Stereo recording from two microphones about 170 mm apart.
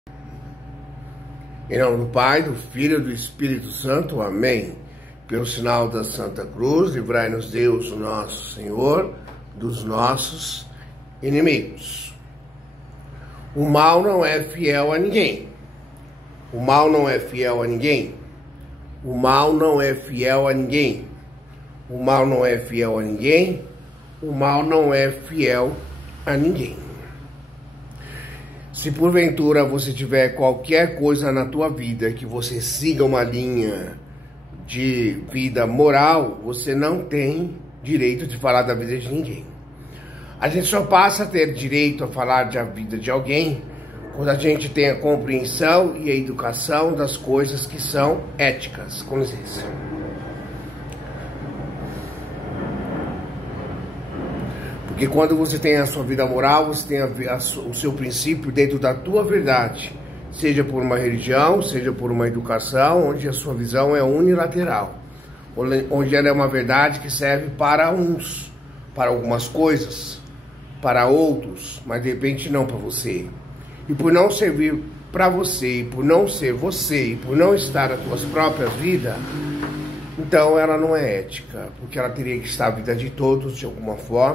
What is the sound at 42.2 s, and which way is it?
A man's voice, 5° right (ahead or behind).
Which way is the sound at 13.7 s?
10° right (ahead or behind).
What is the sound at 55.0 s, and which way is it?
Speech, 10° right (ahead or behind).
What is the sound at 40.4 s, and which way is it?
Speech, 5° right (ahead or behind).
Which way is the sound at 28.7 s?
10° right (ahead or behind).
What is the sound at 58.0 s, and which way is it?
A man's voice, centre (ahead or behind).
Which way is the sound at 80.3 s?
5° right (ahead or behind).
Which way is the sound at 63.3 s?
10° right (ahead or behind).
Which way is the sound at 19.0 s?
10° right (ahead or behind).